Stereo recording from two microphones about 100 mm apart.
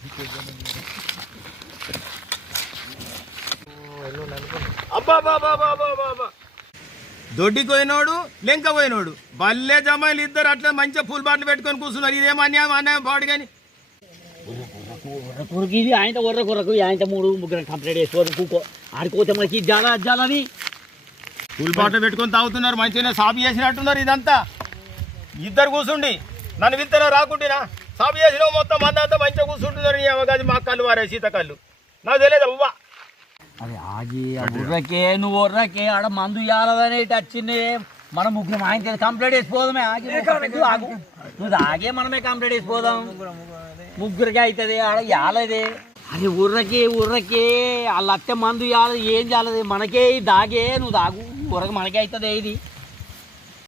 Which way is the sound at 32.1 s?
10° left (ahead or behind).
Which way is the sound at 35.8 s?
45° left (ahead or behind).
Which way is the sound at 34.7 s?
45° left (ahead or behind).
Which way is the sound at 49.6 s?
15° left (ahead or behind).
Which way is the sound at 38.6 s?
30° left (ahead or behind).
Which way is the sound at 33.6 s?
20° left (ahead or behind).